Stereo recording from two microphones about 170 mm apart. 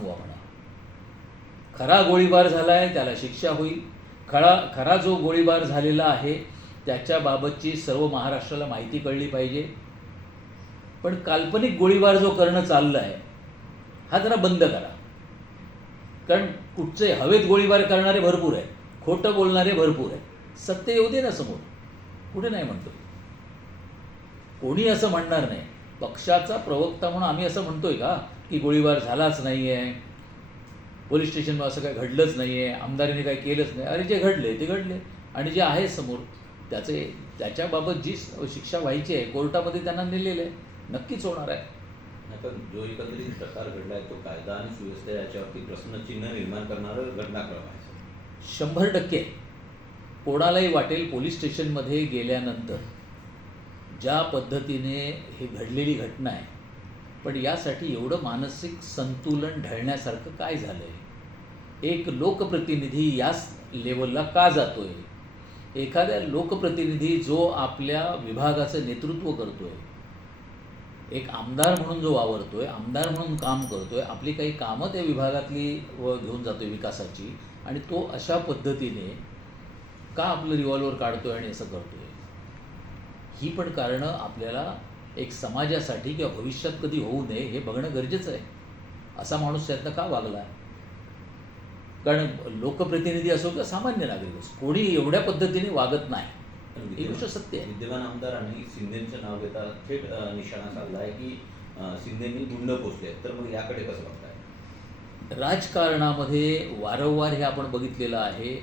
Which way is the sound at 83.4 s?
15° right (ahead or behind).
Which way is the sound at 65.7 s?
15° right (ahead or behind).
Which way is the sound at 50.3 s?
15° right (ahead or behind).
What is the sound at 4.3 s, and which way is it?
A man's voice, 15° right (ahead or behind).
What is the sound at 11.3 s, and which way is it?
A man's voice, 15° right (ahead or behind).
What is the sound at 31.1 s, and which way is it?
A man's voice, 20° right (ahead or behind).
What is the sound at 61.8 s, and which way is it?
Speech, 15° right (ahead or behind).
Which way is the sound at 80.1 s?
15° right (ahead or behind).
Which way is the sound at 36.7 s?
15° right (ahead or behind).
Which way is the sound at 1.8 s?
15° right (ahead or behind).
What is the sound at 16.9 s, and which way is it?
A man's voice, 20° right (ahead or behind).